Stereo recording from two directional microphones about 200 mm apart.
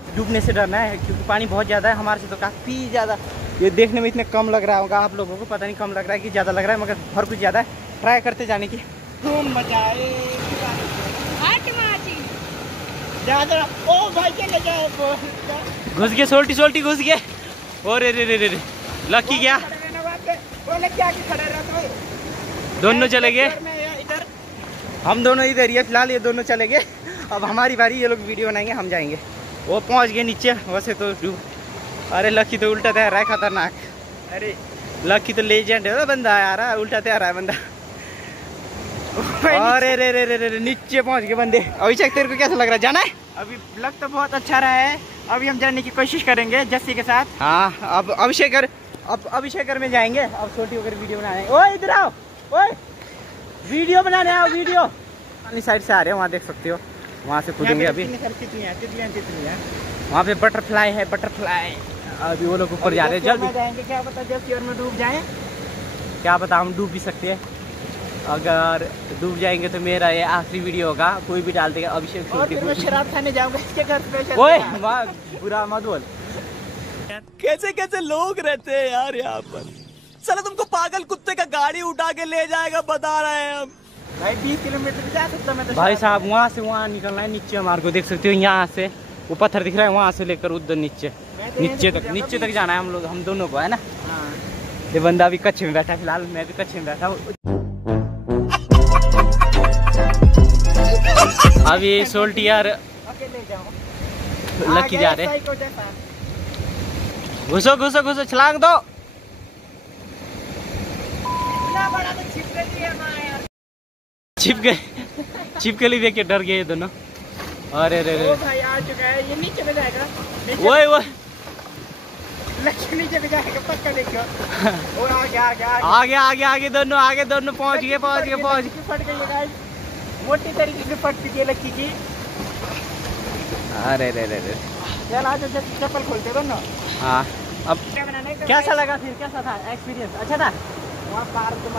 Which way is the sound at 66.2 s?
10° left (ahead or behind).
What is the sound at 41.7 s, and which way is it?
Speech, centre (ahead or behind).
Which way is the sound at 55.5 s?
15° left (ahead or behind).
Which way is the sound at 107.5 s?
Centre (ahead or behind).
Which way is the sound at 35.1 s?
10° left (ahead or behind).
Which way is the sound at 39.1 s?
10° right (ahead or behind).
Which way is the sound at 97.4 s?
Centre (ahead or behind).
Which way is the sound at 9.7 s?
30° right (ahead or behind).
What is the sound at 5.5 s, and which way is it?
Speech, 5° left (ahead or behind).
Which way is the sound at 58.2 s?
50° right (ahead or behind).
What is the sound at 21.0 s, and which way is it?
Speech, 15° right (ahead or behind).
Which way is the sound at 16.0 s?
5° left (ahead or behind).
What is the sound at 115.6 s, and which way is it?
Speech, centre (ahead or behind).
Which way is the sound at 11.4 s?
30° left (ahead or behind).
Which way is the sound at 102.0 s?
Centre (ahead or behind).